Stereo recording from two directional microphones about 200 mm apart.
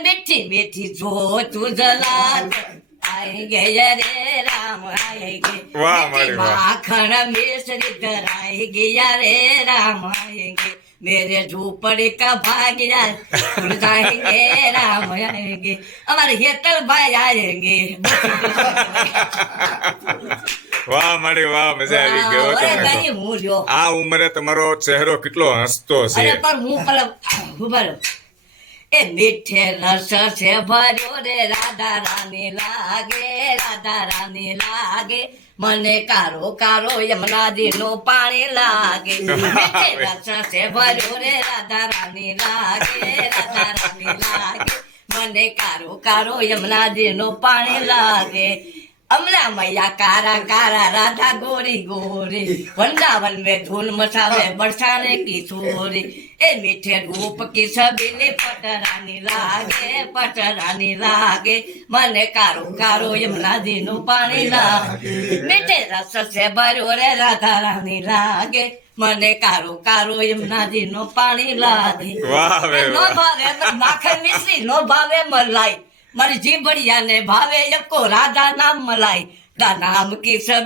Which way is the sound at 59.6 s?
15° left (ahead or behind).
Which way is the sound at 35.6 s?
20° left (ahead or behind).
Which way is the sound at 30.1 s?
20° left (ahead or behind).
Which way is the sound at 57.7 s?
15° left (ahead or behind).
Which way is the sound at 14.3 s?
20° left (ahead or behind).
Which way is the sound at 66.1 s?
10° left (ahead or behind).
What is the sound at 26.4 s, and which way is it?
Speech, 20° left (ahead or behind).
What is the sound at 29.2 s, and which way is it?
Music, 20° left (ahead or behind).